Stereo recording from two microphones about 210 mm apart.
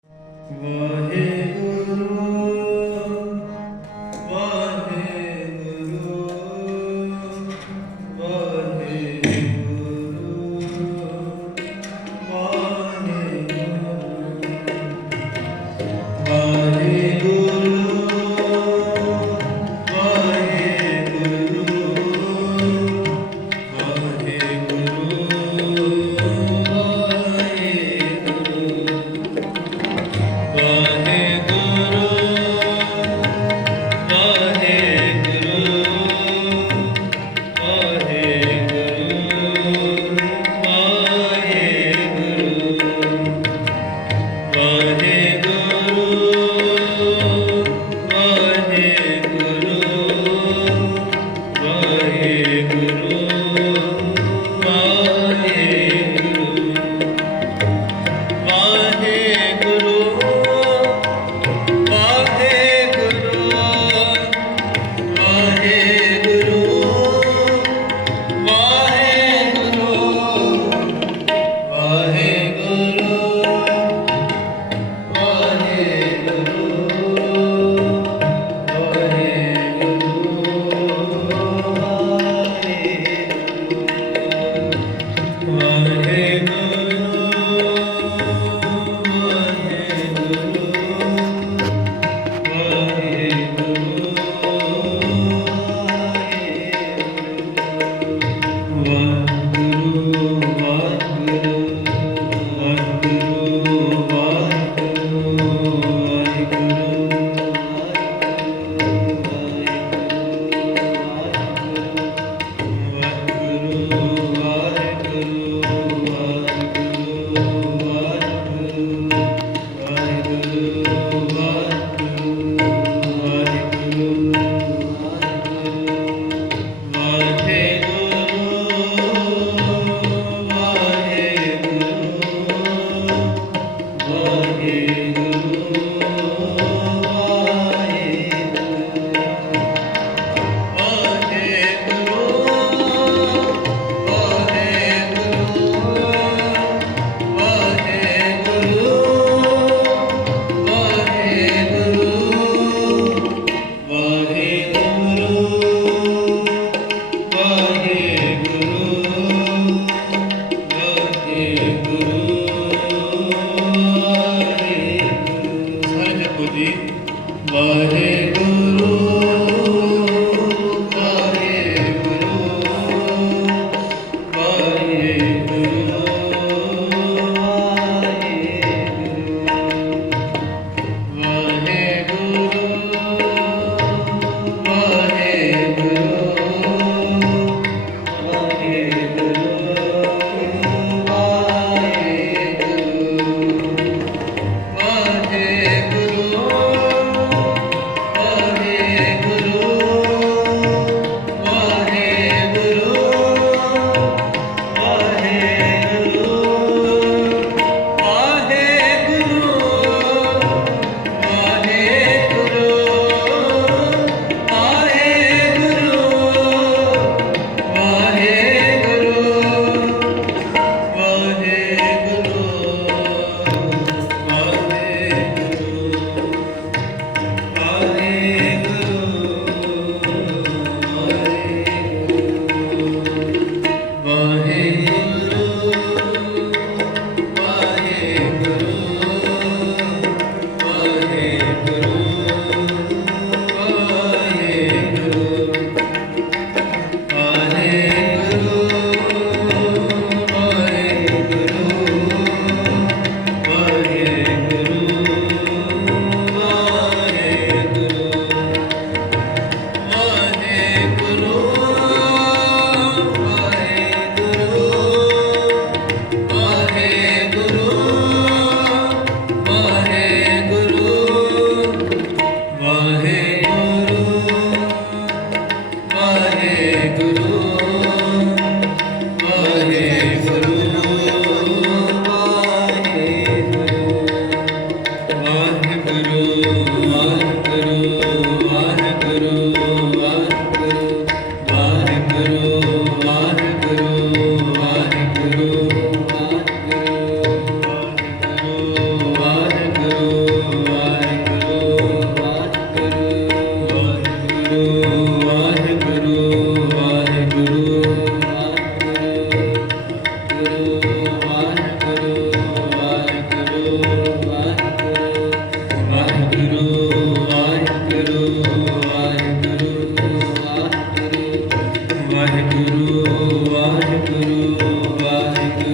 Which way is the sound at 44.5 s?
75° right (ahead or behind).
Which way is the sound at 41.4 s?
75° right (ahead or behind).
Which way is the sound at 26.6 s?
55° right (ahead or behind).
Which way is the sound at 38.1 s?
70° right (ahead or behind).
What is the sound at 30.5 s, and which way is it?
Music, 60° right (ahead or behind).